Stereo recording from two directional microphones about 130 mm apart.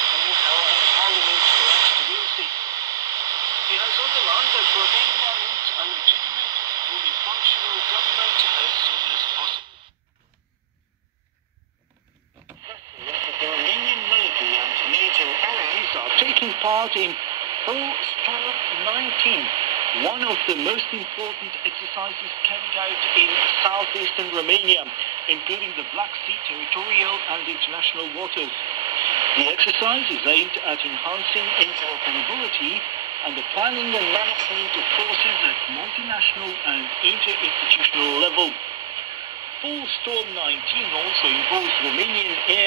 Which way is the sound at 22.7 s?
30° right (ahead or behind).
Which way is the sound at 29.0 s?
30° right (ahead or behind).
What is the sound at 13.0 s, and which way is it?
Radio, 25° right (ahead or behind).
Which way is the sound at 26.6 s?
30° right (ahead or behind).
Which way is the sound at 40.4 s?
25° right (ahead or behind).